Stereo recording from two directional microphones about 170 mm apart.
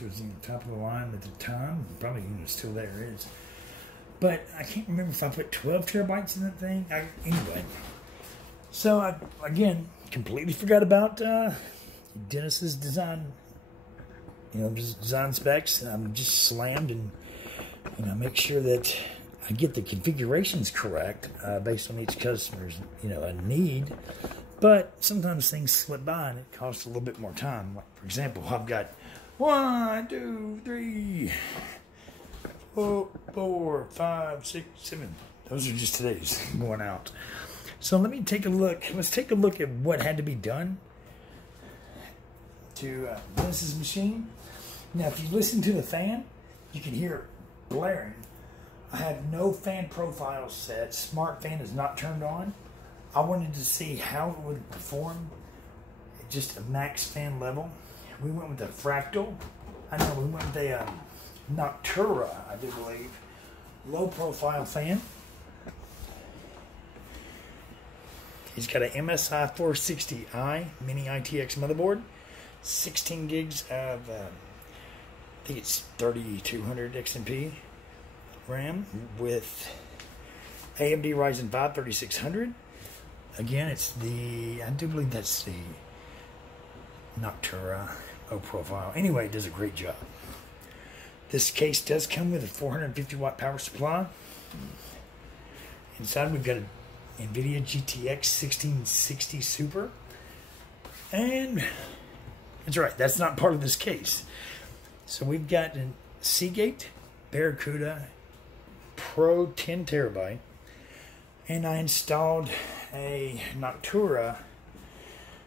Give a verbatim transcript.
It was in the top of the line at the time. Probably even still there is. But I can't remember if I put twelve terabytes in that thing. I, anyway. So, I, again, completely forgot about uh, Dennis's design, you know, design specs. I'm just slammed and, you know, make sure that I get the configurations correct uh, based on each customer's, you know, a need. But sometimes things slip by and it costs a little bit more time. Like, for example, I've got one, two, three, four, four, five, six, seven. Those are just today's going out. So let me take a look. Let's take a look at what had to be done to uh, Dennis's machine. Now, if you listen to the fan, you can hear it blaring. I have no fan profile set. Smart fan is not turned on. I wanted to see how it would perform at just a max fan level. We went with a Fractal. I know we went with a um, Noctura, I do believe, low profile fan. It's got an M S I four sixty i mini I T X motherboard, sixteen gigs of, um, I think it's thirty-two hundred X M P RAM with A M D Ryzen five thirty-six hundred. Again, it's the, I do believe that's the Noctura low profile. Anyway, it does a great job. This case does come with a four hundred fifty watt power supply. Inside we've got a NVIDIA G T X sixteen sixty Super. And that's right, that's not part of this case. So we've got a Seagate Barracuda Pro ten terabyte. And I installed a Noctura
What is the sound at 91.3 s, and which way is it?
Speech, 5° left (ahead or behind).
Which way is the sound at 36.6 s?
5° right (ahead or behind).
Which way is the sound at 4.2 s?
60° right (ahead or behind).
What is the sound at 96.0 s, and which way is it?
Speech, 5° left (ahead or behind).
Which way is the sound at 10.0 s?
Centre (ahead or behind).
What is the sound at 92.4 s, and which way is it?
Speech, 5° right (ahead or behind).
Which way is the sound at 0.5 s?
60° right (ahead or behind).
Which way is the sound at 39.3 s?
15° right (ahead or behind).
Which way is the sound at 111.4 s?
5° left (ahead or behind).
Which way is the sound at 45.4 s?
20° right (ahead or behind).